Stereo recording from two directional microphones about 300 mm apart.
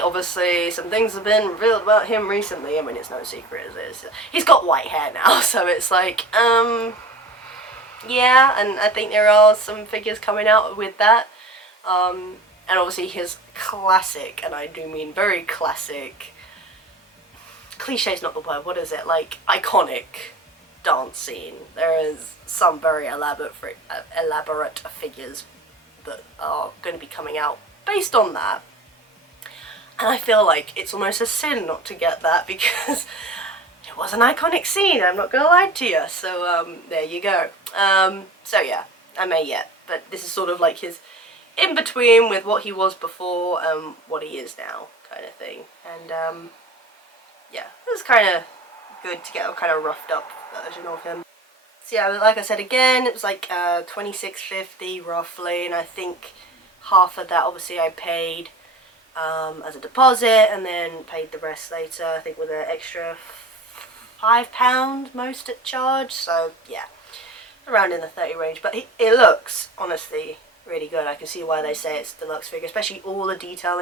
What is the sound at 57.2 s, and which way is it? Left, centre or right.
Speech, centre.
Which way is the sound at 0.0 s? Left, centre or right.
Centre.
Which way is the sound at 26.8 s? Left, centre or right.
Centre.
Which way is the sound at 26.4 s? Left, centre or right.
Centre.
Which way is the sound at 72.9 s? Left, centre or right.
Centre.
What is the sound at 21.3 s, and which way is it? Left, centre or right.
Speech, centre.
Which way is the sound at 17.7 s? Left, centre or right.
Centre.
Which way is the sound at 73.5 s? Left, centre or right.
Centre.